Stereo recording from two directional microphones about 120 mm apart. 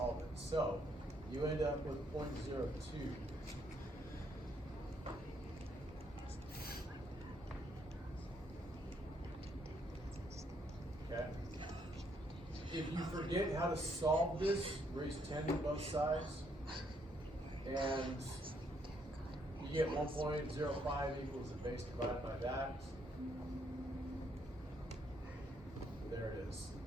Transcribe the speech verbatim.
solve it. So you end up with zero point zero two. Okay. If you forget how to solve this, raise ten to both sides, and you get one point zero five equals the base divided by that. There it is.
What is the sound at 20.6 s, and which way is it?
A man's voice, 30° right (ahead or behind).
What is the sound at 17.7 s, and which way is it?
Speech, 45° right (ahead or behind).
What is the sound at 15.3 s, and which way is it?
Speech, 45° right (ahead or behind).